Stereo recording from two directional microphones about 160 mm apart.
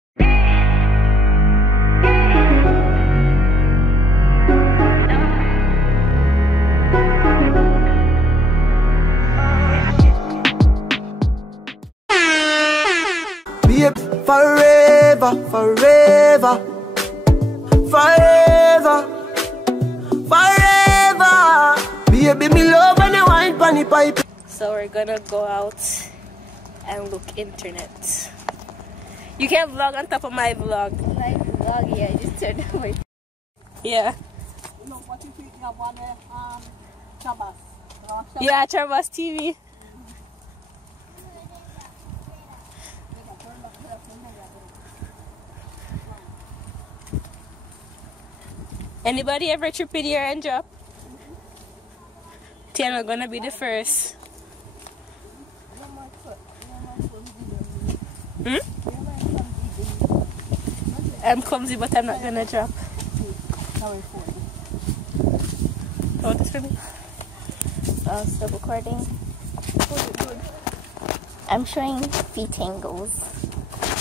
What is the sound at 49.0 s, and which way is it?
A woman's voice, centre (ahead or behind).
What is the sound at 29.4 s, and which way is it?
Speech, 10° right (ahead or behind).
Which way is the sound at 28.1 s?
Centre (ahead or behind).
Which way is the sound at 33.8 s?
35° right (ahead or behind).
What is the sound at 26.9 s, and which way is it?
Speech, 5° right (ahead or behind).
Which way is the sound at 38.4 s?
15° right (ahead or behind).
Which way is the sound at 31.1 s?
50° left (ahead or behind).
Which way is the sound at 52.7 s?
5° right (ahead or behind).